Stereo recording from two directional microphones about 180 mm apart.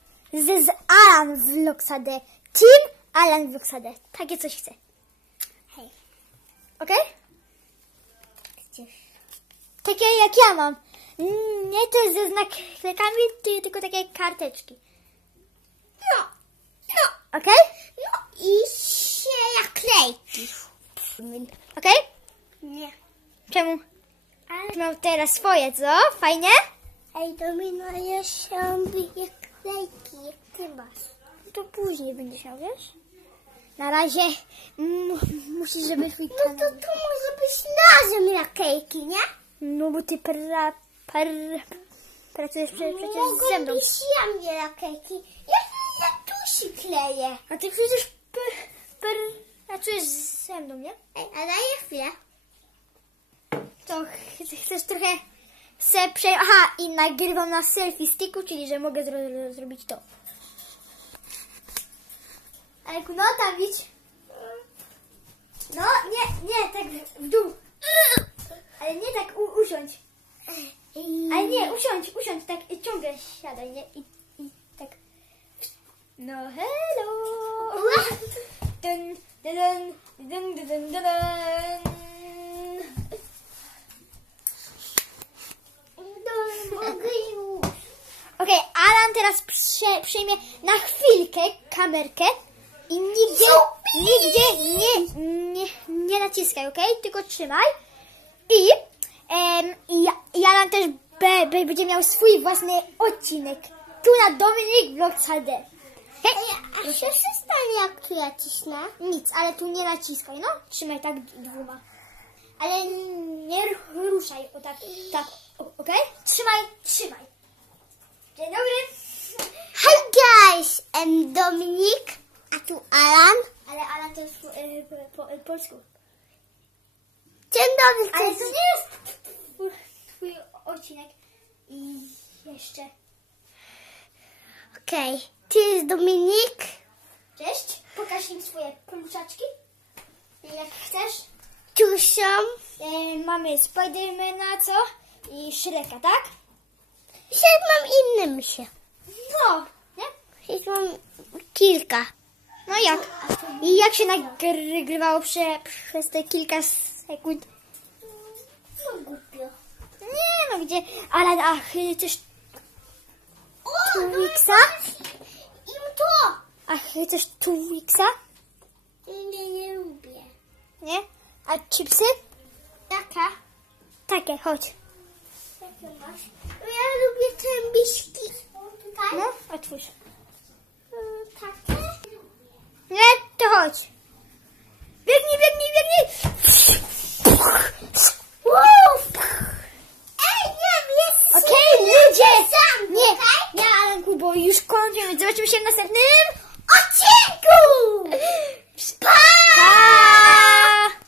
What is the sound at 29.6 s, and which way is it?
A child's voice, 20° left (ahead or behind).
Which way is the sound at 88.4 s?
5° right (ahead or behind).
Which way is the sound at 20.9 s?
30° left (ahead or behind).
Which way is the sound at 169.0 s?
55° right (ahead or behind).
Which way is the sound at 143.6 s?
45° left (ahead or behind).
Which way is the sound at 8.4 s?
55° right (ahead or behind).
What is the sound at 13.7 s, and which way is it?
A child's voice, centre (ahead or behind).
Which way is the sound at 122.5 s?
40° right (ahead or behind).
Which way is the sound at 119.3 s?
Centre (ahead or behind).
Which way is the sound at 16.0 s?
50° right (ahead or behind).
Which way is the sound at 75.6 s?
5° left (ahead or behind).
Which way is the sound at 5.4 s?
5° right (ahead or behind).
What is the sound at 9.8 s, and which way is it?
Speech, 30° right (ahead or behind).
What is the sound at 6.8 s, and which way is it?
A child's voice, 15° right (ahead or behind).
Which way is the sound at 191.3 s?
15° right (ahead or behind).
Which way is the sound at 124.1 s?
30° right (ahead or behind).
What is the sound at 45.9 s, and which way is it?
Chicken, 55° right (ahead or behind).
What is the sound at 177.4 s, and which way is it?
A child's voice, 50° left (ahead or behind).